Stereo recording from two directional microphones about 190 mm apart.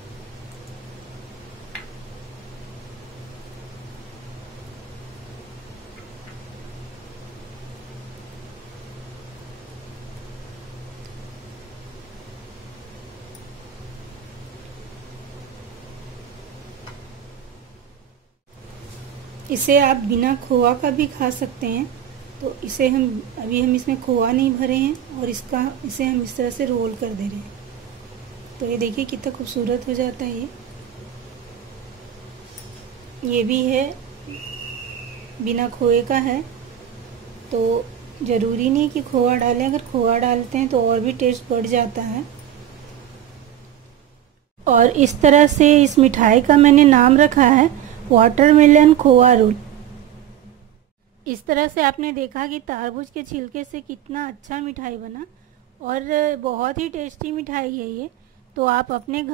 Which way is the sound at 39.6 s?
40° right (ahead or behind).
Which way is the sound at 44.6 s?
40° right (ahead or behind).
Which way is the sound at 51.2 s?
50° right (ahead or behind).